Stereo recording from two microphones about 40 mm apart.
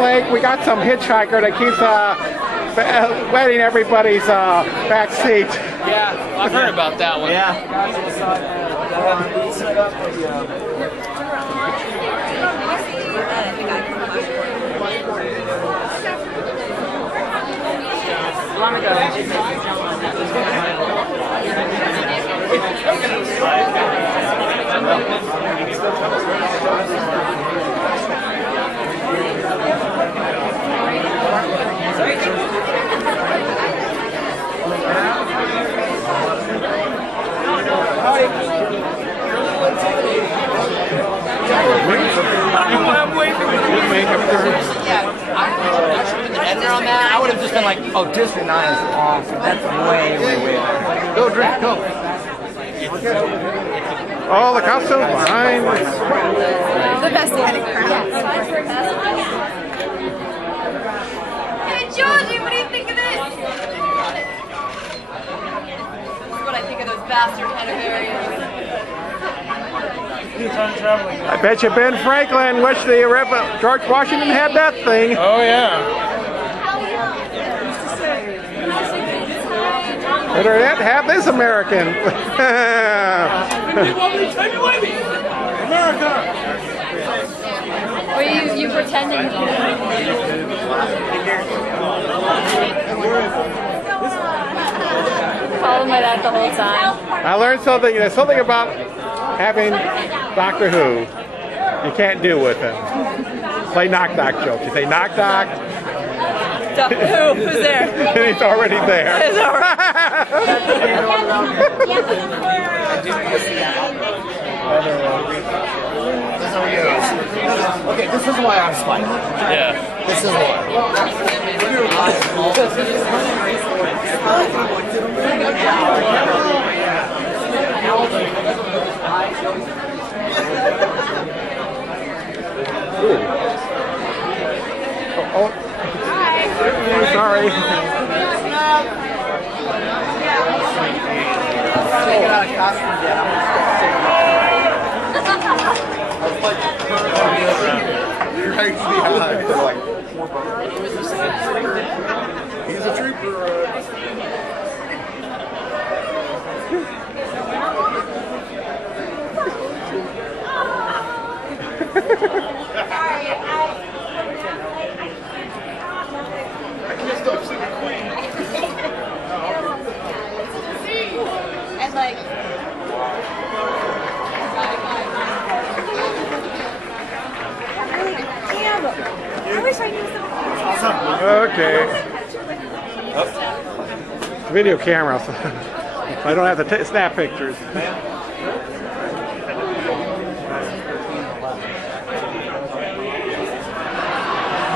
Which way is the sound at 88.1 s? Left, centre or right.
Centre.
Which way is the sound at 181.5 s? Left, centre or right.
Left.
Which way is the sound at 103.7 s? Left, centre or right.
Left.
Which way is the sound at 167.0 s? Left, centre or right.
Centre.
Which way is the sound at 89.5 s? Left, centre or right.
Centre.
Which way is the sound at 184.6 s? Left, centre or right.
Centre.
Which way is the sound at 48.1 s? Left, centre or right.
Right.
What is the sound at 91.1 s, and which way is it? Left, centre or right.
Speech, left.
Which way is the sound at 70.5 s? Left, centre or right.
Centre.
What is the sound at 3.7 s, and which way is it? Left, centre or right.
Speech, left.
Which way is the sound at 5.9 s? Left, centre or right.
Left.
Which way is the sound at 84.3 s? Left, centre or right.
Left.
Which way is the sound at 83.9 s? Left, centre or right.
Left.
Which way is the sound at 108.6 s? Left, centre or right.
Left.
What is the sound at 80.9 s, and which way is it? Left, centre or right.
Speech, centre.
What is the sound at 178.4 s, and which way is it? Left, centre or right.
Chatter, left.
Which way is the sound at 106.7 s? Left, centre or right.
Left.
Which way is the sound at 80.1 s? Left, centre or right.
Centre.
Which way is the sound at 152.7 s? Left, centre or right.
Right.